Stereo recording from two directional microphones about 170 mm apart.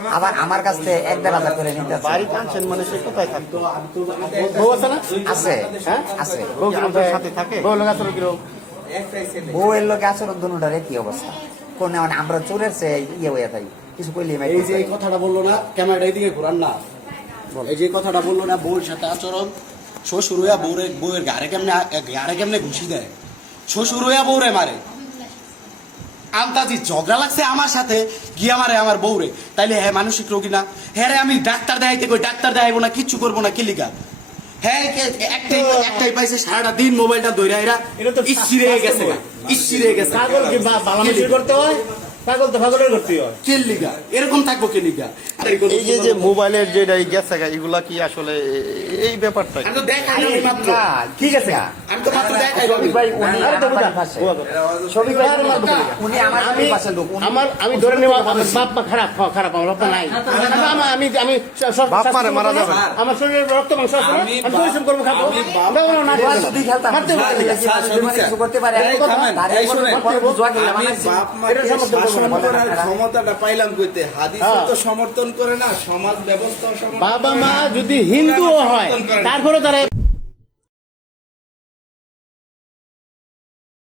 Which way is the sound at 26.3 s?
5° right (ahead or behind).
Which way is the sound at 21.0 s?
10° right (ahead or behind).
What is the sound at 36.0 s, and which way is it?
Speech, 20° right (ahead or behind).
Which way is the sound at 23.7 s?
5° right (ahead or behind).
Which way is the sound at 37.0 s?
5° right (ahead or behind).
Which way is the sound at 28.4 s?
5° right (ahead or behind).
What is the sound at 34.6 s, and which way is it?
A man's voice, 5° right (ahead or behind).